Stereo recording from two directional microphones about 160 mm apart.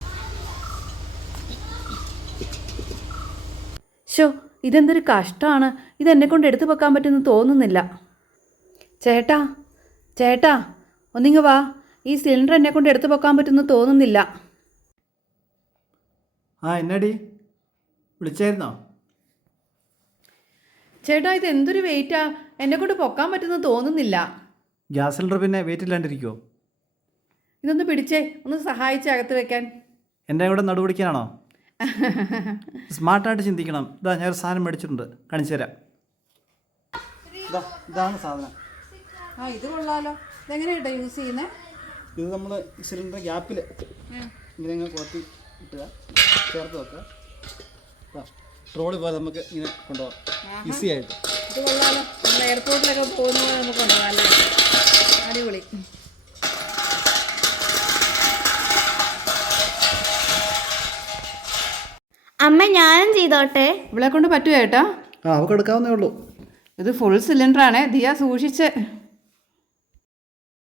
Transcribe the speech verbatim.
ശോ, ഇതെന്തൊരു കഷ്ടമാണ്. ഇതെന്നെ കൊണ്ട് എടുത്തു വെക്കാൻ പറ്റുമെന്ന് തോന്നുന്നില്ല. ചേട്ടാ ചേട്ടാ ഒന്നിങ്ങ് വാ. ഈ സിലിണ്ടർ എന്നെ കൊണ്ട് എടുത്തു വെക്കാൻ പറ്റുമെന്ന് തോന്നുന്നില്ല. ആ എന്നാടി വിളിച്ചായിരുന്നോ? ചേട്ടാ, ഇത് എന്തൊരു വെയിറ്റാ, എന്നെ കൊണ്ട് പൊക്കാൻ പറ്റുമെന്ന് തോന്നുന്നില്ല. ഗ്യാസ് സിലിണ്ടർ പിന്നെ വെയിറ്റ് ഇല്ലാണ്ടിരിക്കുമോ? ഇതൊന്ന് പിടിച്ചേ, ഒന്ന് സഹായിച്ച് അകത്ത് വെക്കാൻ. എൻ്റെ കൂടെ നടുപിടിക്കാനാണോ? സ്മാർട്ടായിട്ട് ചിന്തിക്കണം. ഇതാ ഞാനൊരു സാധനം മേടിച്ചിട്ടുണ്ട്, കാണിച്ചു തരാം. ഇതാണ് സാധനം. ആ ഇത് കൊള്ളാലോ. ഇതെങ്ങനെയാട്ടോ യൂസ് ചെയ്യുന്നത്? ഇത് നമ്മൾ സിലിണ്ടർ ഗ്യാപ്പിൽ ഇങ്ങനെ ഇങ്ങനെ കോത്തി ഇട്ടുക, ചേർത്ത് വെക്കുക. ട്രോളി പോലെ നമുക്ക് ഇങ്ങനെ കൊണ്ടുപോകാം ഈസി ആയിട്ട്. ഇത് കൊള്ളാലോ. നമ്മൾ എയർപോർട്ടിലൊക്കെ പോകുന്നത് നമുക്ക് കൊണ്ടുപോകാം അല്ലേ? അടിപൊളി. അമ്മ ഞാനും ചെയ്തോട്ടെ? ഇവിടെ കൊണ്ട് പറ്റുമോ ചേട്ടാ? ആ അവൾക്ക് എടുക്കാവുന്നേ ഉള്ളൂ. ഇത് ഫുൾ സിലിണ്ടറാണ്, ദിയ സൂക്ഷിച്ച്.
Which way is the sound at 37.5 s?
Centre (ahead or behind).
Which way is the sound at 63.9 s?
Centre (ahead or behind).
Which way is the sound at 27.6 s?
10° right (ahead or behind).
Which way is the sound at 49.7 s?
20° left (ahead or behind).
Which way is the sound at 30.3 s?
Centre (ahead or behind).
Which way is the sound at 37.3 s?
15° right (ahead or behind).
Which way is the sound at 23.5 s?
5° right (ahead or behind).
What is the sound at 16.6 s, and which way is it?
Speech, centre (ahead or behind).